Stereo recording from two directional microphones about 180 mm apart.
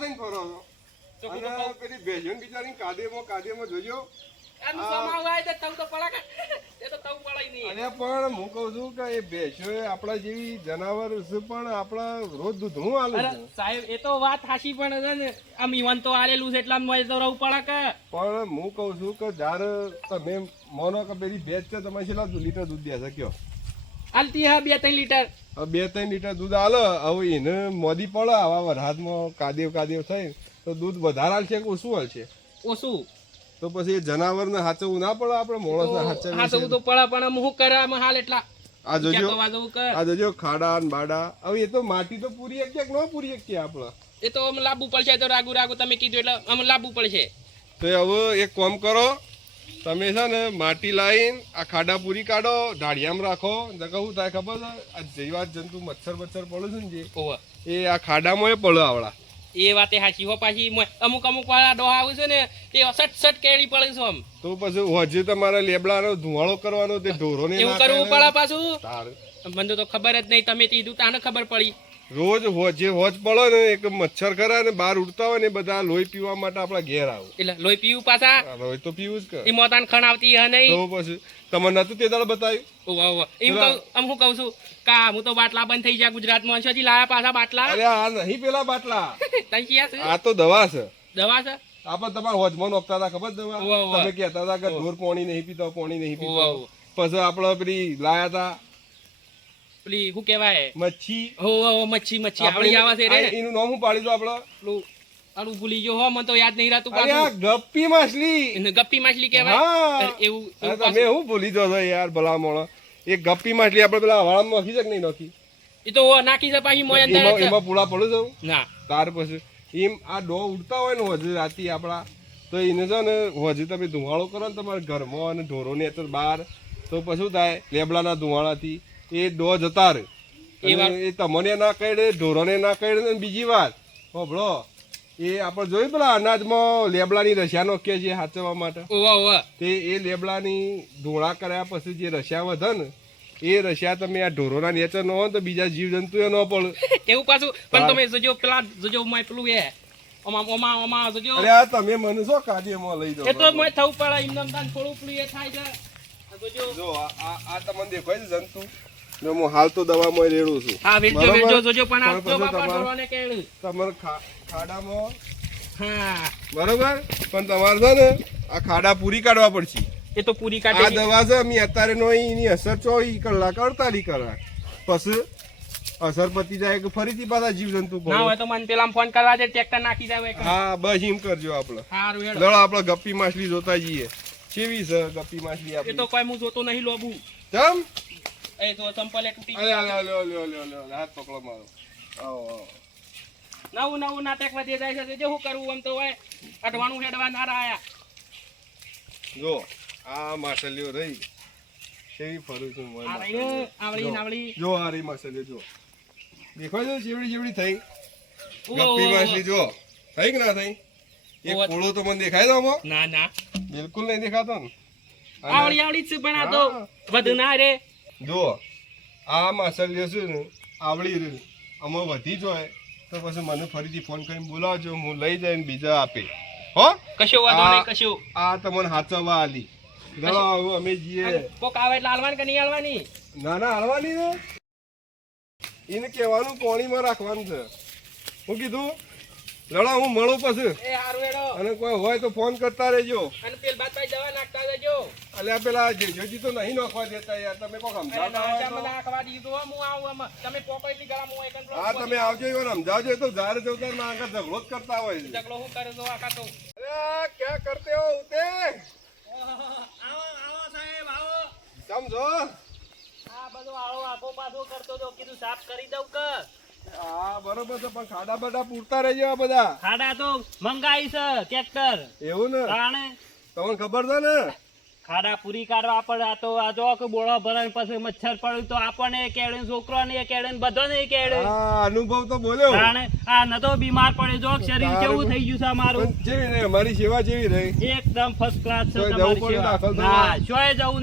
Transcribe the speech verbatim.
ફરો અને પેલી ભેજન બિચારી કાદેમાં કાદેમાં જોજો એનું સમાવ આય તો તવ તો પડા એ તો તવ પડાય નહીં અને પણ હું કહું છું કે એ ભેંસો આપણા જેવી જનાવર છે પણ આપણા રોજ દૂધ હું આલું છું સાહેબ એ તો વાત હાશી પણ છે ને આમ ઈવન તો આલેલું છે એટલા માં તો રહું પડા કે પણ હું કહું છું કે જાર તમે મોનો કે પેલી ભેંસ છે તમે કેટલા લીટર દૂધ દે છે કયો આલતી હા બે ત્રણ લીટર બે ત્રણ લીટર દૂધ આલે હવે એને મોદી પડે આવા વરસાદમાં કાદેવ કાદેવ થાય તો દૂધ વધારે હાલશે કે ઓછું હાલશે ઓછું તો પછી જનાવર ને હાચવું ના પડે આપણે માણસ ને હાચવું હાચવું તો પડે પણ હું કરે હાલ એટલા આ જોજો આ જોજો ખાડા ને બાડા હવે એ તો માટી તો પૂરી એક ન પૂરી એક આપણે એ તો આમ લાવવું પડશે તો રાગુ રાગુ તમે કીધું એટલે આમ લાવવું પડશે તો હવે એક કામ કરો તમે છે ને માટી લાવીને આ ખાડા પૂરી કાઢો ઢાળિયામાં રાખો કહું થાય ખબર છે આ જીવાત જંતુ મચ્છર મચ્છર પડે છે ને જે એ આ ખાડામાં પડે આવડા એ વાતે હાચી હો પાછી અમુક અમુક વાળા ડોહા આવે છે ને એ સટ સટ કેળી પડે છે આમ તો પછી હજી તમારા લેબડાનો ધુવાળો કરવાનો તે ઢોરોને એવું કરવું પડે પાછું મને તો ખબર જ નહીં તમે કીધું તાને ખબર પડી રોજ હોજે હોજ પડે ને એક મચ્છર ખરા ને બહાર ઉડતા હોય ને બધા લોહી પીવા માટે આપડા ઘેર આવો એટલે લોહી પીવું પાછા લોહી તો પીવું જ કે એ મોતાન ખણાવતી હે નહીં તો પછી તમને નતું તે દાડ બતાવ્યું ઓવા ઓવા એમ કહું આમ હું કહું છું કા હું તો બાટલા બંધ થઈ ગયા ગુજરાતમાં છોજી લાયા પાછા બાટલા અરે આ નહીં પેલા બાટલા તઈ ક્યાં છે આ તો દવા છે દવા છે આપણે તમાર હોજમાં નોખતા હતા ખબર દવા તમે કહેતા હતા કે ઢોર પાણી નહીં પીતા પાણી નહીં પીતા પછી આપણે પેલી લાયા હતા પેલી શું કહેવાય મચ્છી હો મચ્છી મચ્છી આવડી આવે છે રે એનું નામ શું પાડી દો આપણે પેલું આલું ભૂલી ગયો હો મને તો યાદ નહીં રહેતું પાછું ગપ્પી માછલી એને ગપ્પી માછલી કહેવાય એવું તમે હું ભૂલી જો યાર ભલા મોણો એ ગપ્પી માછલી આપણે પેલા વાળામાં નાખી છે કે નહીં નાખી એ તો નાખી છે પાછી મોય અંદર એમાં પૂળા પડે છે ના તાર પછી એમ આ ડો ઉડતા હોય ને હજી રાતી આપણા તો એને છે ને હજી તમે ધુવાળો કરો ને તમારા ઘરમાં અને ઢોરોની અત્યારે બહાર તો પછી થાય લેબડાના ધુવાળાથી એ ડો જતા રે એ તમને ના કહેડે ઢોરોને ના કહેડે ને બીજી વાત હોબળો એ આપણે જોયું પેલા અનાજમાં લેબડાની રસિયા નોખીએ છીએ હાચવવા માટે તે એ લેબડાની ધોળા કર્યા પછી જે રસિયા વધે ને એ રસિયા તમે આ ઢોરોના નેચર ન હોય તો બીજા જીવ જંતુ એ ન પડે એવું પાછું પણ તમે જોજો પેલા જોજો માય પેલું એ ઓમા ઓમા ઓમા જોજો અરે તમે મને શું કાઢીમાં લઈ જાવ એ તો મને થવું પડે એમનેમ તાન થોડું પેલું એ થાય છે જોજો જો આ આ તમને દેખાય છે જંતુ હું હાલ તો દવામાં રેડું છું હા વેજો વેજો જોજો પણ આ તો બાપા ઢોરોને કેળું તમાર ખાડામાં હા બરોબર પણ તમારે છે ને આ ખાડા પૂરી કાઢવા પડશે એ તો પૂરી કાઢે આ દવા છે અમે અત્યારે નો એની અસર ચોવીસ કલાક અડતાલીસ કલાક પછી અસર પતી જાય કે ફરીથી પાછા જીવ જંતુ ના હોય તો મને પેલા ફોન કરવા દે ટ્રેક્ટર નાખી જાય હા બસ એમ કરજો આપણે સારું હેડો લડો આપણે ગપ્પી માછલી જોતા જઈએ કેવી છે ગપ્પી માછલી આપણે એ તો કોઈ હું જોતો નહીં લોબુ જમ એ તો ચંપલ એક તૂટી અરે લ્યો લ્યો લ્યો લ્યો હાથ પકડો મારો આવો આવો નવું નવું નાટક વધી જાય છે જે હું કરવું આમ તો હોય અડવાનું હેડવા ના આયા જો આ માછલીઓ રહી કેવી ફરું છું મને આવળી આવળી જો આ રહી માછલીઓ જો દેખો જો જેવડી જેવડી થઈ ગપ્પી માછલી જો થઈ કે ના થઈ એક કોળો તો મને દેખાય તો આમાં ના ના બિલકુલ નહીં દેખાતો ને આવળી આવળી છે પણ આ તો વધુ ના રે જો આ માછલીઓ છે ને આવળી રે આમાં વધી જોઈએ તો પછી મને ફરીથી ફોન કરીને બોલાવજો હું લઈ જઈને બીજા આપે હો કશું વાંધો નહીં કશું આ તમને હાચવા આલી ગણો અમે જીએ કોક આવે એટલે હાલવાની કે નહીં હાલવાની ના ના હાલવાની ને એને કહેવાનું પાણીમાં રાખવાનું છે હું કીધું લડો હું મળું પછી એ હારું હેડો અને કોઈ હોય તો ફોન કરતા રહેજો અને પેલ બાદ પાઈ દવા નાખતા રહેજો અલ્યા પેલા જેજી તો નહીં નાખવા દેતા યાર તમે કોક સમજાવતા હોય તો નાખવા દીધો હું આવું તમે પોકળની ગળા હું એક કંટ્રોલ હા તમે આવજો ઈવન સમજાવજો તો જાર જવતાર માં આગળ ઝઘડો જ કરતા હોય ઝઘડો હું કરે તો આખા તો અરે क्या करते हो उते આવો આવો સાહેબ આવો સમજો આ બધો આવો આખો પાછો કરતો તો કીધું સાફ કરી દઉં કે હા બરોબર છે પણ ખાડા બડા પૂરતા રહેજો આ બધા ખાડા તો મંગાઈ છે ટ્રેક્ટર એવું ને કારણે તમને ખબર છે ને ખાડા પૂરી કાઢવા પડે આ તો આ જો કે બોળો ભરાય પછી મચ્છર પડ્યું તો આપણને કેળે છોકરો ને કેળે બધો ને કેળે હા અનુભવ તો બોલ્યો કારણે આ ન તો બીમાર પડે જો શરીર કેવું થઈ ગયું છે અમારું જેવી ને અમારી સેવા જેવી રહી એકદમ ફર્સ્ટ ક્લાસ છે તમારી સેવા હા શોય જવું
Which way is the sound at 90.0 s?
Centre (ahead or behind).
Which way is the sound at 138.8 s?
25° left (ahead or behind).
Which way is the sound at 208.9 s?
45° left (ahead or behind).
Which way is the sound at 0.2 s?
10° right (ahead or behind).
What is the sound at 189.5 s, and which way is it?
Speech, 5° right (ahead or behind).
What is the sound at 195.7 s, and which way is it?
Speech, 15° left (ahead or behind).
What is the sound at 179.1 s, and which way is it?
Speech, 5° left (ahead or behind).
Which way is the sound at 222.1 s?
25° left (ahead or behind).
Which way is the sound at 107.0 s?
5° left (ahead or behind).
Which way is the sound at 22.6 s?
25° left (ahead or behind).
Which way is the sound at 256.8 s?
10° left (ahead or behind).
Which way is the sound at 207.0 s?
30° left (ahead or behind).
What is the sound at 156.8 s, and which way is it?
Speech, 5° left (ahead or behind).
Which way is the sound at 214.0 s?
20° left (ahead or behind).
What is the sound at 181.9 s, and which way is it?
Speech, 20° left (ahead or behind).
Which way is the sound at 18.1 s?
5° left (ahead or behind).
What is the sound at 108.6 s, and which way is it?
A man's voice, 25° left (ahead or behind).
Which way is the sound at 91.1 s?
25° left (ahead or behind).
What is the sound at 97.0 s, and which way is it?
A man's voice, centre (ahead or behind).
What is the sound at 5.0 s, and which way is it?
Speech, 20° left (ahead or behind).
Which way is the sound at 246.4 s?
Centre (ahead or behind).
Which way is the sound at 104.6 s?
15° left (ahead or behind).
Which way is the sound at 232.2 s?
10° left (ahead or behind).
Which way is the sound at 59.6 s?
15° left (ahead or behind).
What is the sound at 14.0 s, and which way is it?
A man's voice, 30° left (ahead or behind).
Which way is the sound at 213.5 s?
35° left (ahead or behind).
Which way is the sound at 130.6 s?
15° left (ahead or behind).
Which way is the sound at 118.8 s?
10° left (ahead or behind).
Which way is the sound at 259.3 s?
75° right (ahead or behind).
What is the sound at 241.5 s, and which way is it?
A man's voice, centre (ahead or behind).